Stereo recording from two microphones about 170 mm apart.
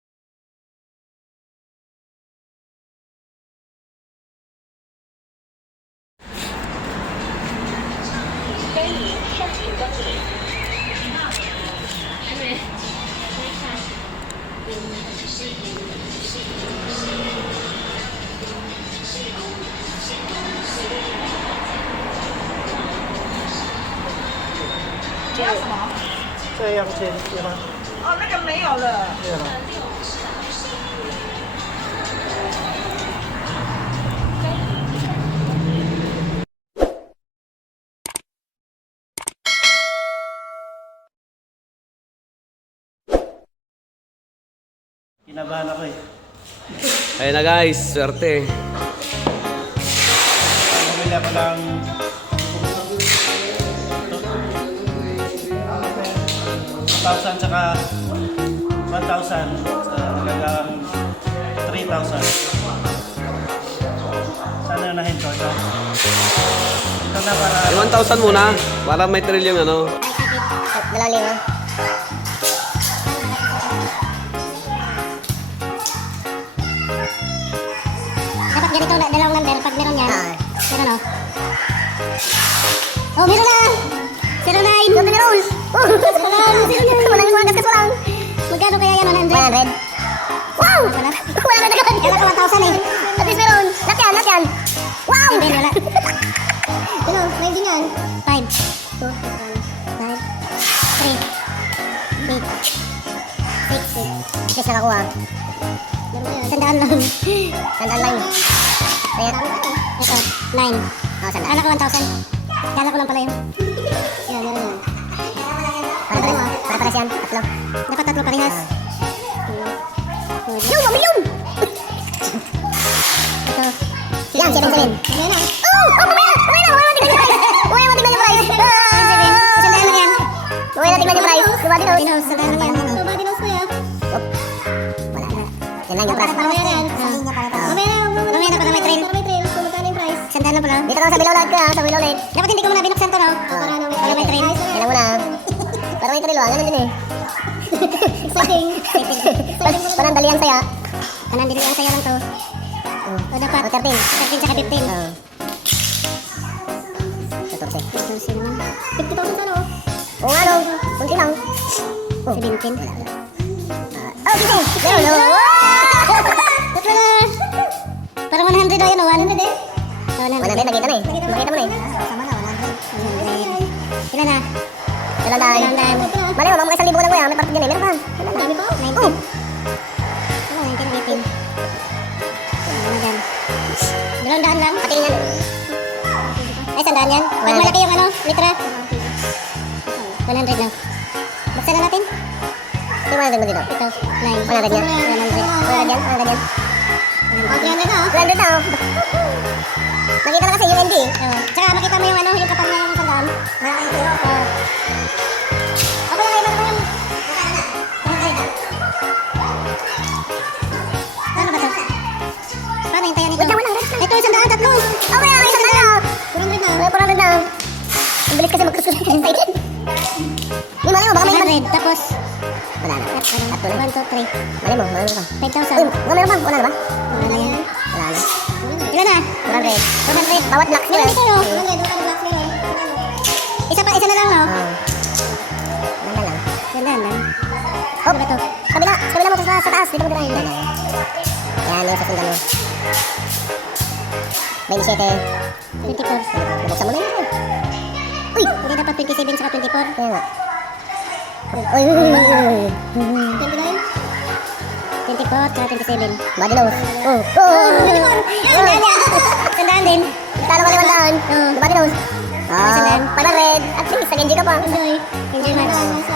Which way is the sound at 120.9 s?
15° right (ahead or behind).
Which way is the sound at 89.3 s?
10° right (ahead or behind).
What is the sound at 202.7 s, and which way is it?
Music, 25° left (ahead or behind).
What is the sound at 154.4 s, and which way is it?
Speech, 40° left (ahead or behind).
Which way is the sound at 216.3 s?
30° right (ahead or behind).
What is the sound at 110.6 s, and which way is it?
Music, 30° left (ahead or behind).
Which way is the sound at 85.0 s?
15° right (ahead or behind).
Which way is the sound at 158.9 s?
30° right (ahead or behind).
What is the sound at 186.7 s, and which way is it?
Music, 35° left (ahead or behind).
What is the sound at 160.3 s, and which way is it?
A child's voice, 15° right (ahead or behind).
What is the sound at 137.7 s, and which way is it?
Music, 25° right (ahead or behind).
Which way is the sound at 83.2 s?
40° left (ahead or behind).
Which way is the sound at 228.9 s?
35° left (ahead or behind).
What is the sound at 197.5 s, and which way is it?
A child's voice, 25° right (ahead or behind).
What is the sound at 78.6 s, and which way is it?
Music, 40° left (ahead or behind).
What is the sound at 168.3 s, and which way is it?
Music, 40° left (ahead or behind).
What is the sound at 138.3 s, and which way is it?
Music, 40° left (ahead or behind).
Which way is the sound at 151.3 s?
45° left (ahead or behind).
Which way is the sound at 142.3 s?
40° left (ahead or behind).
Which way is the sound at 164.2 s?
15° right (ahead or behind).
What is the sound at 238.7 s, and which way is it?
Music, 10° right (ahead or behind).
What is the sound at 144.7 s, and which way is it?
Music, 10° right (ahead or behind).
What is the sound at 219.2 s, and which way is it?
Music, 20° right (ahead or behind).